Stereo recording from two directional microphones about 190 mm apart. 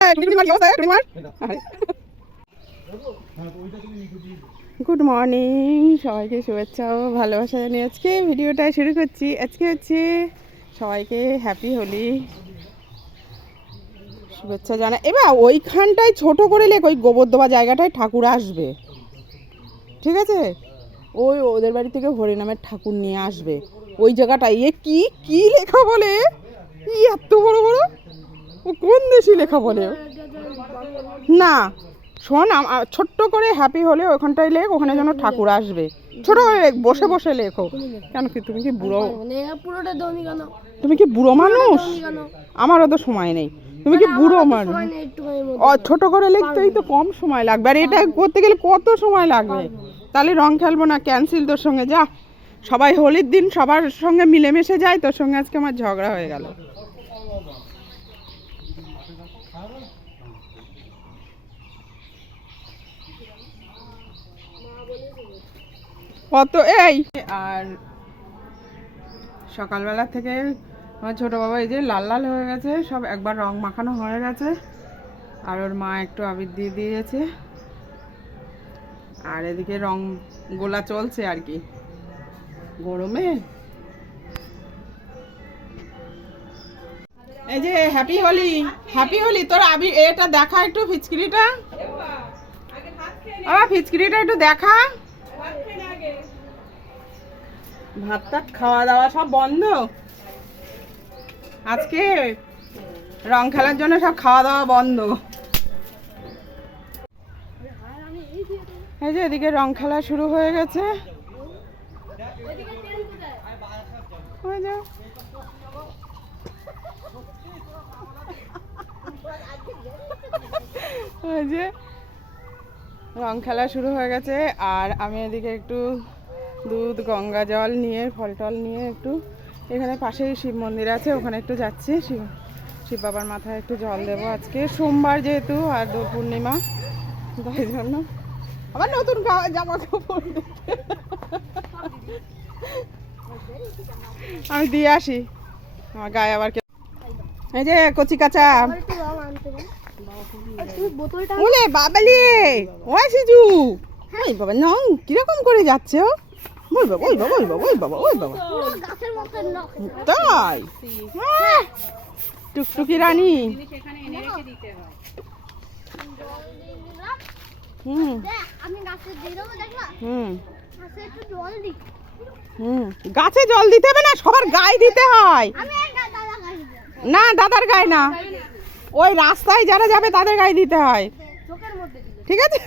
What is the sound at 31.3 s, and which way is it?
Speech, 15° right (ahead or behind).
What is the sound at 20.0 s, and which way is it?
Speech, 20° right (ahead or behind).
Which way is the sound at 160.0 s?
20° right (ahead or behind).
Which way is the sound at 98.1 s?
10° right (ahead or behind).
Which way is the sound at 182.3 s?
15° right (ahead or behind).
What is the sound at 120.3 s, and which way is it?
Speech, 15° left (ahead or behind).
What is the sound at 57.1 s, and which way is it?
Bird, 45° left (ahead or behind).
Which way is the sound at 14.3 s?
25° right (ahead or behind).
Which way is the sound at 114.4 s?
10° left (ahead or behind).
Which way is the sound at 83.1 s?
5° right (ahead or behind).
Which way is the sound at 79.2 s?
10° right (ahead or behind).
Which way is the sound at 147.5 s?
20° right (ahead or behind).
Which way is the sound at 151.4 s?
25° right (ahead or behind).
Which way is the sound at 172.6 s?
10° left (ahead or behind).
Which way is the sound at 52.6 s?
Centre (ahead or behind).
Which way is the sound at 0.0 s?
20° right (ahead or behind).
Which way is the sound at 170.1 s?
5° left (ahead or behind).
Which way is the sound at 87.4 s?
40° right (ahead or behind).